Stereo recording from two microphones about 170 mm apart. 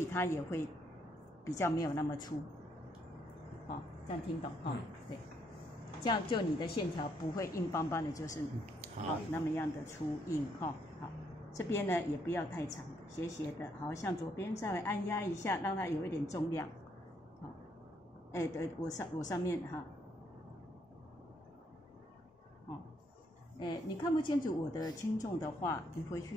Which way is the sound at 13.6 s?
15° left (ahead or behind).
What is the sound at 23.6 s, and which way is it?
A woman's voice, 25° left (ahead or behind).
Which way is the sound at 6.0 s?
30° left (ahead or behind).